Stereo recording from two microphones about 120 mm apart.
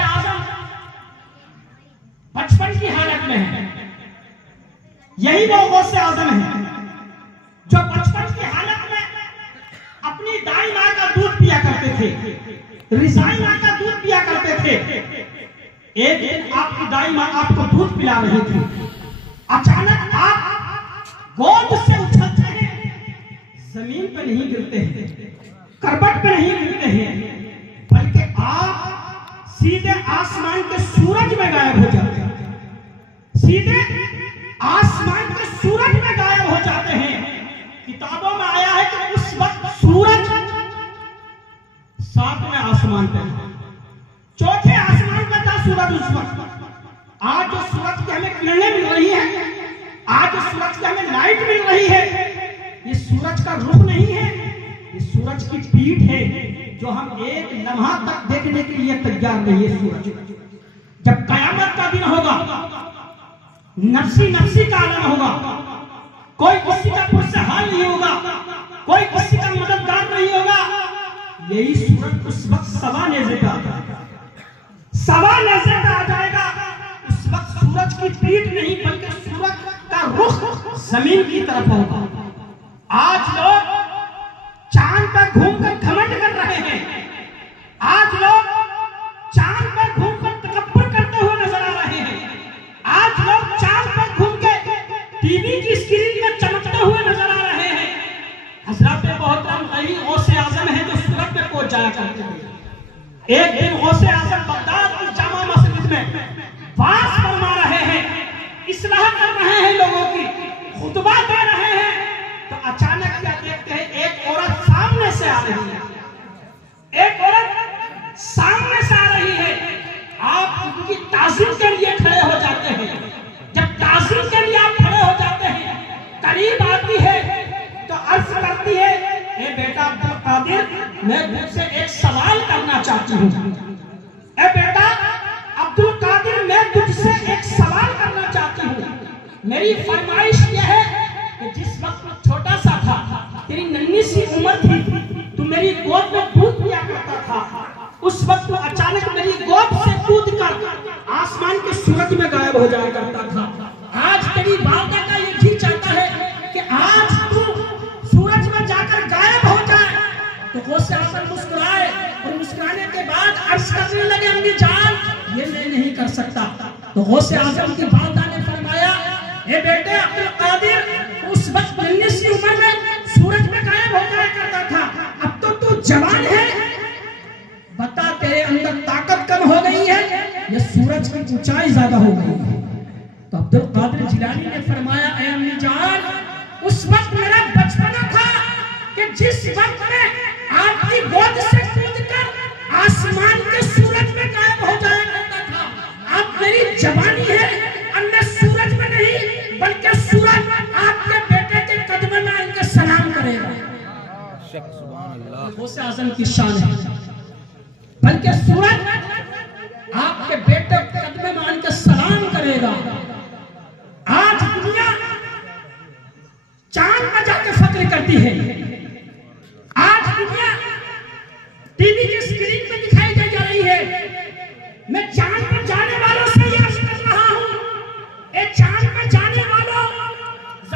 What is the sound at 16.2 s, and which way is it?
Speech, 30° right (ahead or behind).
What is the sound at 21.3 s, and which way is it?
Speech, 30° right (ahead or behind).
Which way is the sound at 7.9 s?
35° right (ahead or behind).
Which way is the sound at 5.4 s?
35° right (ahead or behind).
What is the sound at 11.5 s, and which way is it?
Speech, 30° right (ahead or behind).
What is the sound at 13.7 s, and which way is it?
Music, 25° right (ahead or behind).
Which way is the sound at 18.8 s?
45° right (ahead or behind).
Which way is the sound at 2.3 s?
45° right (ahead or behind).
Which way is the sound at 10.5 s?
35° right (ahead or behind).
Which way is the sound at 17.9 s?
50° right (ahead or behind).